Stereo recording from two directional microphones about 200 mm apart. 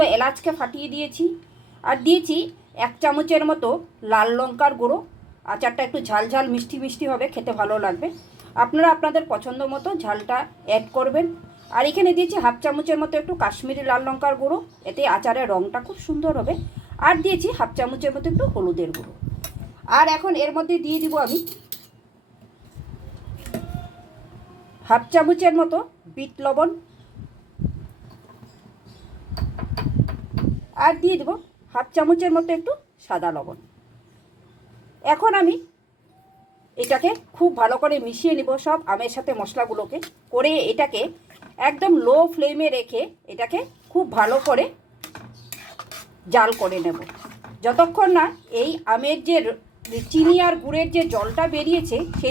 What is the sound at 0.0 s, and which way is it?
A woman's voice, 5° right (ahead or behind).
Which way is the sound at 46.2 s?
10° right (ahead or behind).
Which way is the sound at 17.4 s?
10° right (ahead or behind).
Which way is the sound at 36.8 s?
10° right (ahead or behind).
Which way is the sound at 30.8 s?
15° right (ahead or behind).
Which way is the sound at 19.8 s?
15° right (ahead or behind).